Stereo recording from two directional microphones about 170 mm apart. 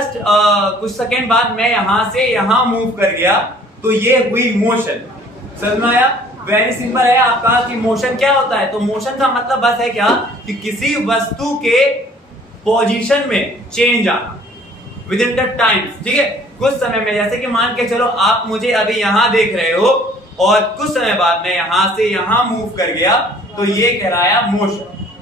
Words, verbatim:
uh, कुछ second बाद मैं यहाँ से यहाँ मूव कर गया तो ये हुई मोशन। समझ में आया? वेरी सिंपल है। आपका कि मोशन क्या होता है, तो मोशन का मतलब बस है क्या कि किसी वस्तु के पोजीशन में चेंज आना विद इन द टाइम्स। ठीक है, कुछ समय में, जैसे कि मान के चलो आप मुझे अभी यहां देख रहे हो और कुछ समय बाद मैं यहां से यहां मूव कर गया तो ये कहलाया मोशन।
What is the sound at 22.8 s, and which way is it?
A man's voice, 20° left (ahead or behind).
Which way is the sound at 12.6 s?
5° left (ahead or behind).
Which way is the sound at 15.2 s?
5° left (ahead or behind).